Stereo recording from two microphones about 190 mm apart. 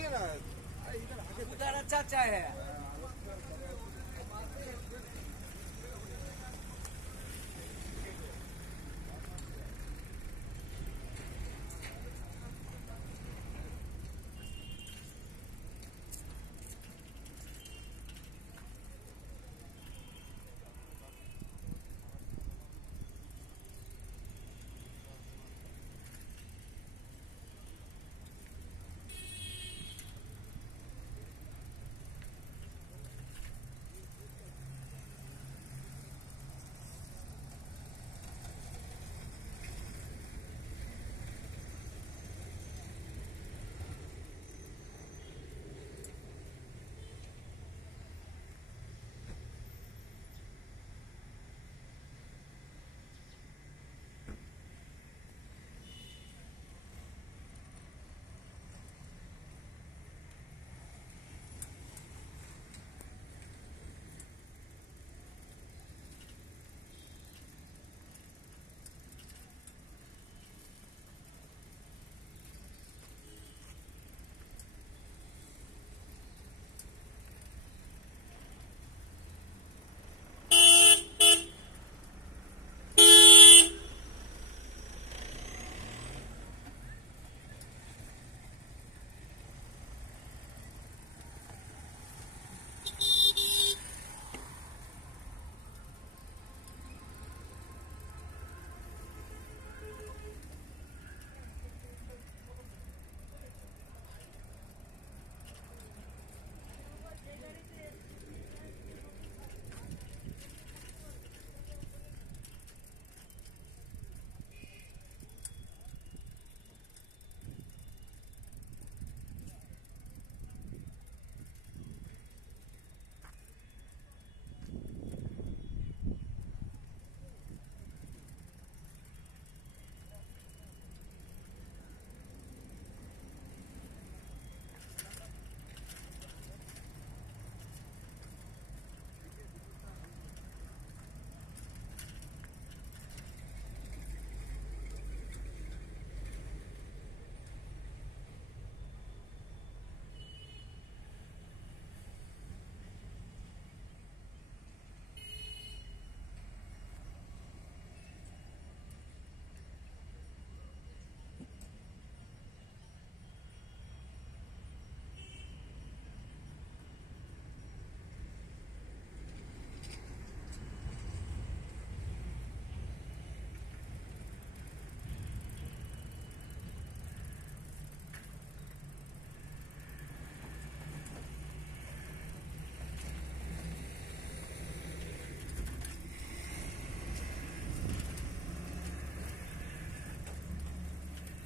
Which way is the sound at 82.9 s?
25° right (ahead or behind).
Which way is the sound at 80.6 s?
25° left (ahead or behind).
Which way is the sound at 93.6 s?
50° right (ahead or behind).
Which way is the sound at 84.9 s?
35° right (ahead or behind).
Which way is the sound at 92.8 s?
35° right (ahead or behind).